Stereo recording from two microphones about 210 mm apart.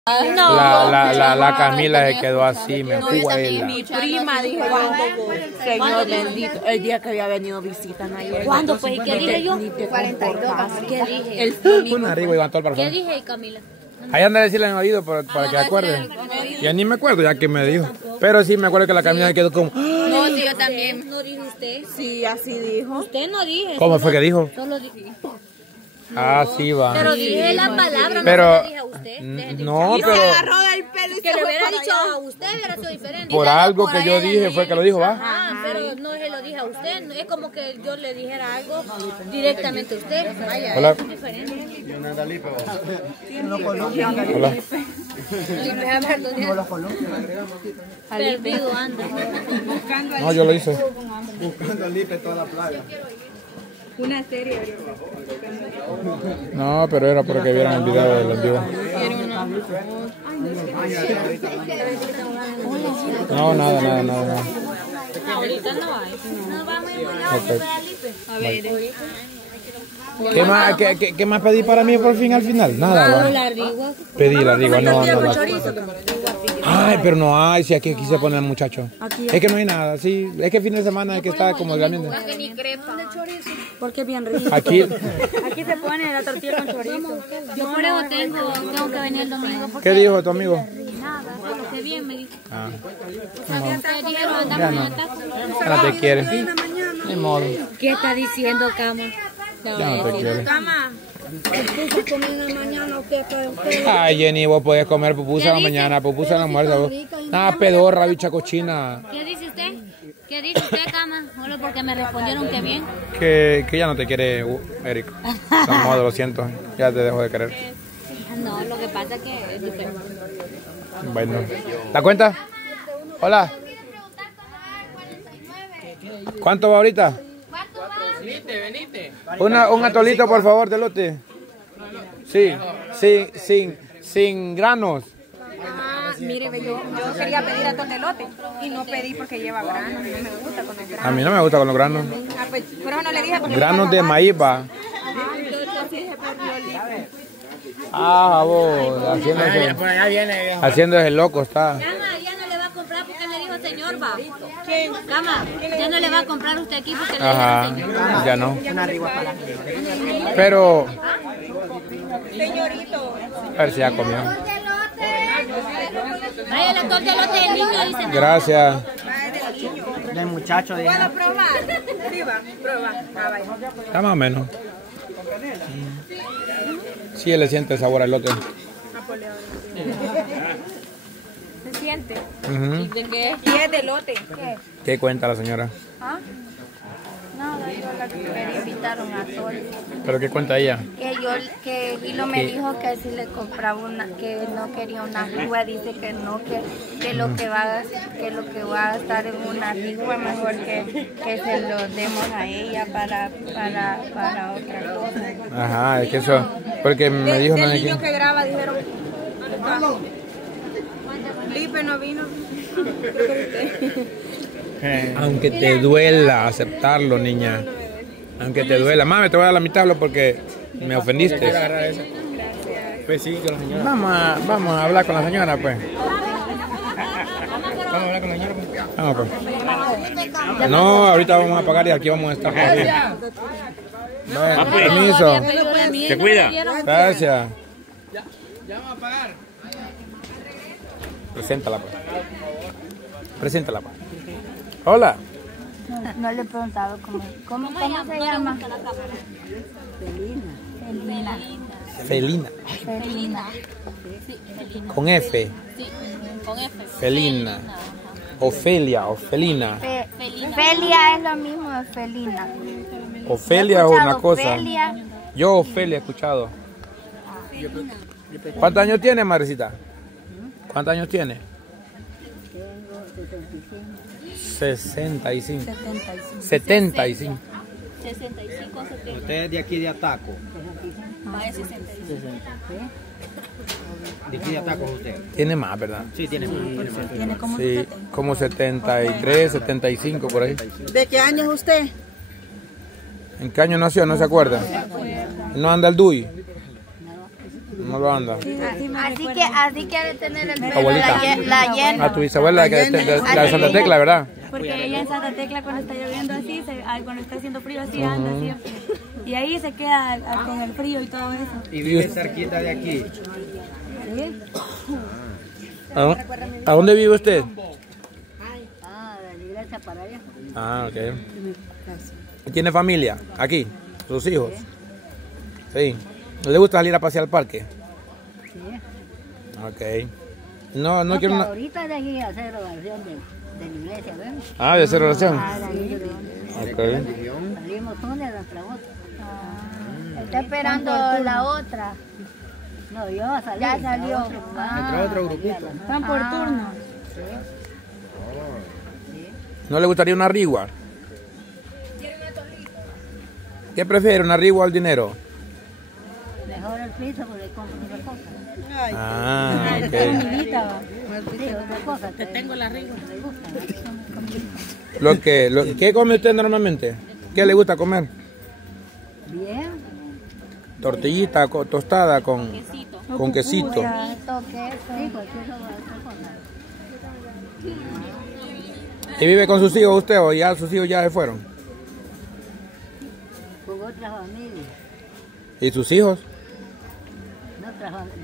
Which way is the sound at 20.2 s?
40° left (ahead or behind).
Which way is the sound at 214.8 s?
40° right (ahead or behind).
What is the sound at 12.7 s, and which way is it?
Speech, 50° right (ahead or behind).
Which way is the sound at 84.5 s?
30° right (ahead or behind).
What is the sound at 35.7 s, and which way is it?
A woman's voice, 35° right (ahead or behind).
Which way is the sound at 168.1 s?
15° right (ahead or behind).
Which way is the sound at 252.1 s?
15° right (ahead or behind).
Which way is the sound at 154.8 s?
60° right (ahead or behind).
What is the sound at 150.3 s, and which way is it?
Speech, 35° right (ahead or behind).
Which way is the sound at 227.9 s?
35° right (ahead or behind).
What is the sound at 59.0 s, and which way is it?
Chatter, 30° left (ahead or behind).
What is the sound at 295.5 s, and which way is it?
Speech, 20° right (ahead or behind).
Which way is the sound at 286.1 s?
40° left (ahead or behind).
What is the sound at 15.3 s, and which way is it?
A man's voice, 25° right (ahead or behind).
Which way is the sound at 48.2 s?
55° right (ahead or behind).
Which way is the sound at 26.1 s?
5° left (ahead or behind).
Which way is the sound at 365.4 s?
20° right (ahead or behind).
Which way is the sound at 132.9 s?
10° right (ahead or behind).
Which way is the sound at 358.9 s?
10° right (ahead or behind).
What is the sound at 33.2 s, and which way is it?
A man's voice, 10° right (ahead or behind).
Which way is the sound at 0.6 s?
5° right (ahead or behind).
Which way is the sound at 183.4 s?
40° right (ahead or behind).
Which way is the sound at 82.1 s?
45° left (ahead or behind).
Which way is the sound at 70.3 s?
20° right (ahead or behind).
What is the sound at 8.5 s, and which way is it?
A woman's voice, 25° right (ahead or behind).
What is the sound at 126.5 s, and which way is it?
Speech, 30° right (ahead or behind).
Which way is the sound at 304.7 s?
5° left (ahead or behind).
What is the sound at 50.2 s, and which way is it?
Speech, 20° right (ahead or behind).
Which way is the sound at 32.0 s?
45° right (ahead or behind).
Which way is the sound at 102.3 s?
30° right (ahead or behind).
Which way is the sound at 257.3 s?
20° right (ahead or behind).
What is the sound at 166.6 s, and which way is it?
Speech, 55° right (ahead or behind).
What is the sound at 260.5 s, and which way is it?
A child's voice, 10° left (ahead or behind).